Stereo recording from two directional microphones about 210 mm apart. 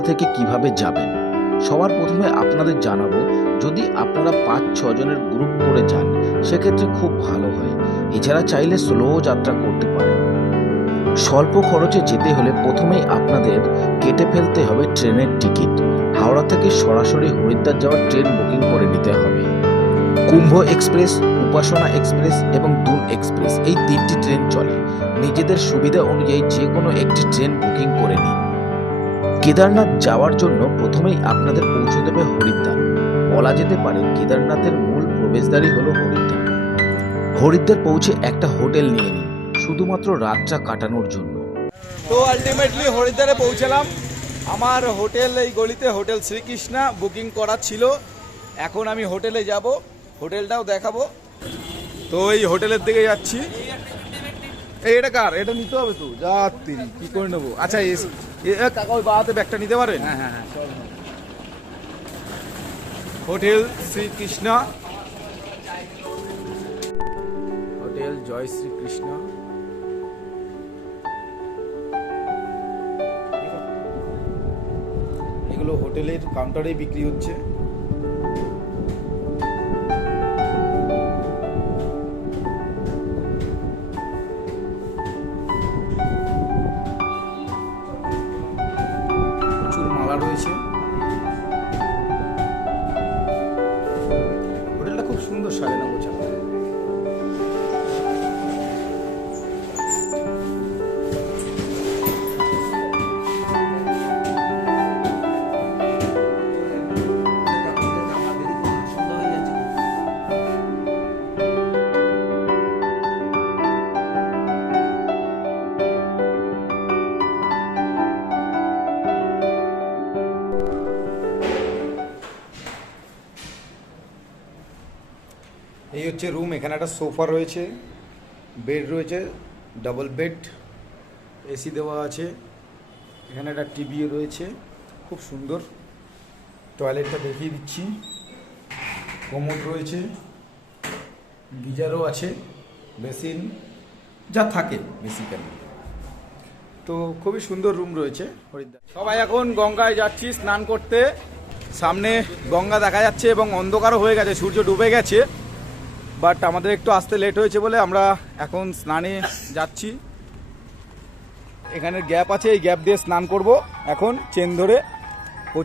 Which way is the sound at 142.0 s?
5° left (ahead or behind).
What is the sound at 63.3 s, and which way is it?
Speech, 5° right (ahead or behind).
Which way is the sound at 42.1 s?
5° left (ahead or behind).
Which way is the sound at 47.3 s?
5° left (ahead or behind).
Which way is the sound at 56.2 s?
20° right (ahead or behind).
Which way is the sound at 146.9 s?
5° right (ahead or behind).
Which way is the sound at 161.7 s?
5° right (ahead or behind).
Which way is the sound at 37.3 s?
Centre (ahead or behind).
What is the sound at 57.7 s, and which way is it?
Speech, 5° right (ahead or behind).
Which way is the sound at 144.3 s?
5° left (ahead or behind).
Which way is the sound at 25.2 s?
Centre (ahead or behind).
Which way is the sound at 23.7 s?
Centre (ahead or behind).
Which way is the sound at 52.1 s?
Centre (ahead or behind).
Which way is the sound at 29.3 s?
Centre (ahead or behind).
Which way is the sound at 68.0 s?
5° left (ahead or behind).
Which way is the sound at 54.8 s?
Centre (ahead or behind).